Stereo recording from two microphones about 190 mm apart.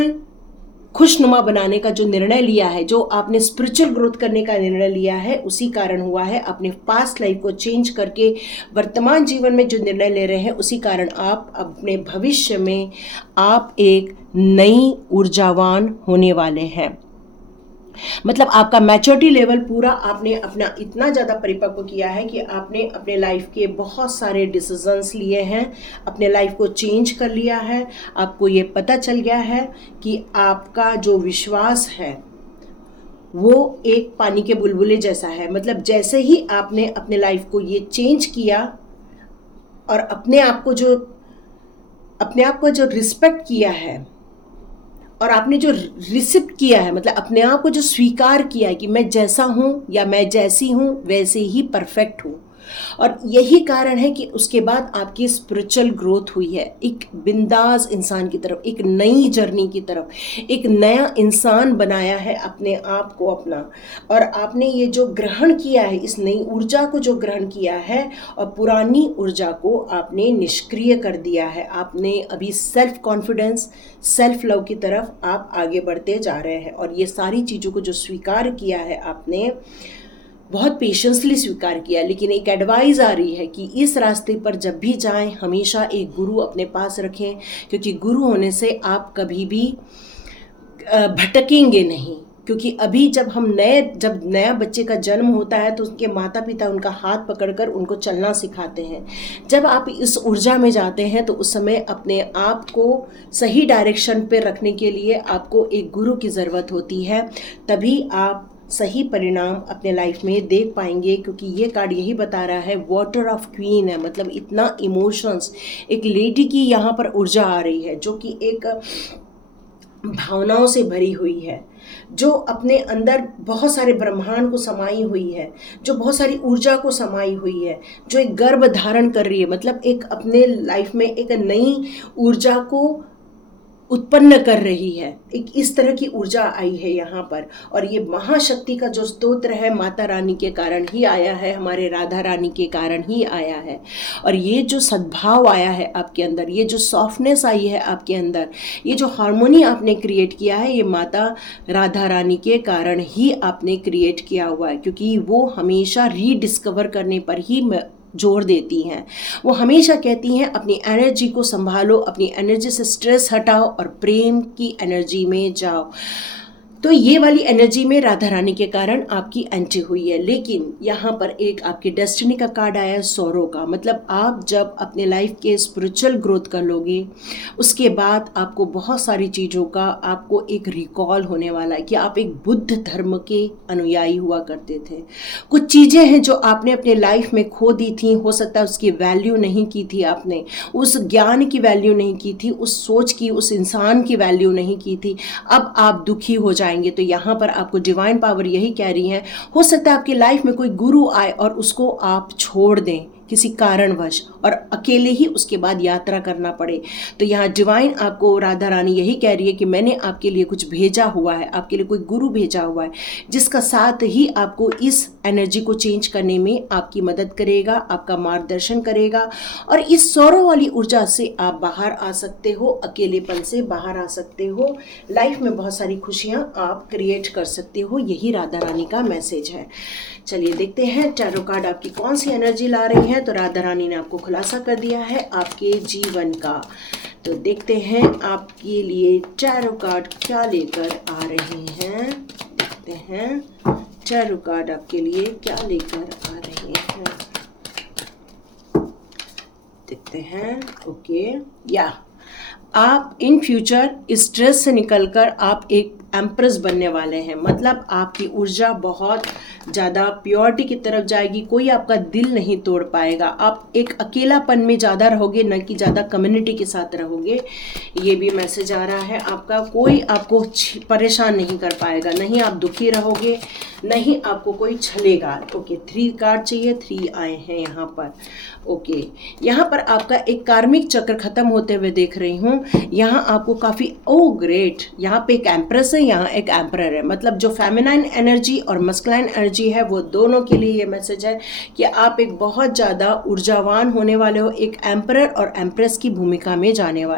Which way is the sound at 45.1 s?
45° left (ahead or behind).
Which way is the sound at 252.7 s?
50° left (ahead or behind).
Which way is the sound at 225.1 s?
50° left (ahead or behind).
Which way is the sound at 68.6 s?
40° left (ahead or behind).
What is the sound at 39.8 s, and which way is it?
A woman's voice, 45° left (ahead or behind).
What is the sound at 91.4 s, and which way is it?
A woman's voice, 45° left (ahead or behind).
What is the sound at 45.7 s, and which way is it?
Speech, 40° left (ahead or behind).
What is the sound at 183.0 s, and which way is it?
A woman's voice, 50° left (ahead or behind).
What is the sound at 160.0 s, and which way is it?
A woman's voice, 50° left (ahead or behind).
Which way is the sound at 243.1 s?
60° left (ahead or behind).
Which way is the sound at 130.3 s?
50° left (ahead or behind).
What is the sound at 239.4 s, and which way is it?
Speech, 60° left (ahead or behind).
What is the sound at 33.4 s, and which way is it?
A woman's voice, 45° left (ahead or behind).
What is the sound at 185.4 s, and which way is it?
A woman's voice, 50° left (ahead or behind).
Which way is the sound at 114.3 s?
40° left (ahead or behind).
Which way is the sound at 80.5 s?
45° left (ahead or behind).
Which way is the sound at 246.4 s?
30° left (ahead or behind).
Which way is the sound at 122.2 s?
50° left (ahead or behind).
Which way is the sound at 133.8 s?
45° left (ahead or behind).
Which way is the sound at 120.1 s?
50° left (ahead or behind).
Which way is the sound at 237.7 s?
55° left (ahead or behind).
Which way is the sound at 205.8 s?
45° left (ahead or behind).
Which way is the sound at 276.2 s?
55° left (ahead or behind).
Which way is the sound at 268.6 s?
60° left (ahead or behind).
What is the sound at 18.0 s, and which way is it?
A woman's voice, 30° left (ahead or behind).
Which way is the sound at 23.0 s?
50° left (ahead or behind).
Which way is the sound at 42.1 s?
40° left (ahead or behind).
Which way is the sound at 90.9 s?
45° left (ahead or behind).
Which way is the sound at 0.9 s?
35° left (ahead or behind).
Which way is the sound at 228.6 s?
35° left (ahead or behind).